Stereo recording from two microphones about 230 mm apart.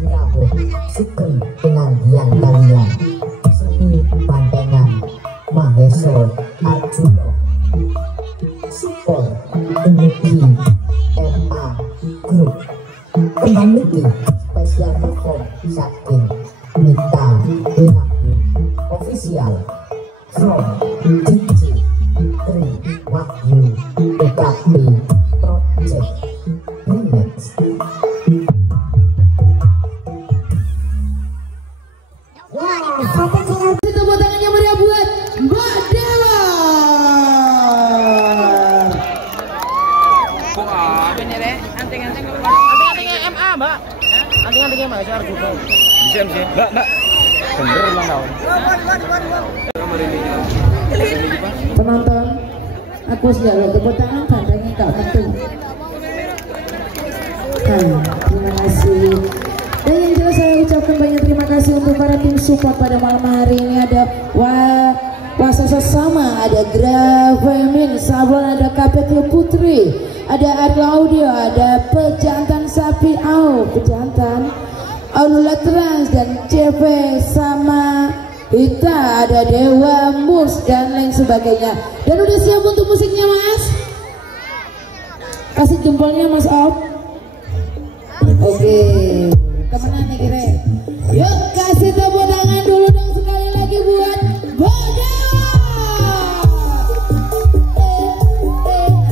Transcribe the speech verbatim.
Sugeng penanggihan kalian Seni Bantengan Maheso Arjuno Support Unity M A Group Kembali spesial perform saking Mita Denaku Official from D J Tri Wahyu P K P Project Remix. Wah, sampai dengan tepuk tangannya meriah buat Mbak Dewa. Kok apa nih re? Anting-anting anting-antingnya M A Mbak. Anting-antingnya Mas Arjuno. Bisa bisa. Mbak Mbak. Bener ulang tahun. Penonton, aku selalu tepuk tangan katanya kak penting. Terima kasih. Dan yang jelas saya ucapkan banyak terima kasih untuk para tim support pada malam hari ini. Ada Wah Wasasa Sama, ada Gravemin, Sabon, ada K P T Putri, ada Arla Audio, ada Pejantan Sapi Au, Pejantan Aulula Trans dan C V sama Hita, ada Dewa Mus dan lain sebagainya. Dan udah siap untuk musiknya Mas? Kasih jempolnya Mas Op. Oke, temenan nih kira. Yuk kasih tepuk tangan dulu dong sekali lagi buat Boda.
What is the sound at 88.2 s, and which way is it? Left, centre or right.
Music, right.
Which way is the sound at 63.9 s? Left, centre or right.
Right.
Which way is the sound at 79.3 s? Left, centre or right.
Centre.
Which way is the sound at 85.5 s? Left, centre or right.
Right.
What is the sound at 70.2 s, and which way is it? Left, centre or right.
Music, centre.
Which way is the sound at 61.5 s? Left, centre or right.
Right.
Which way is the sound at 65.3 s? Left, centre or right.
Right.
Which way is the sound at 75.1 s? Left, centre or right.
Centre.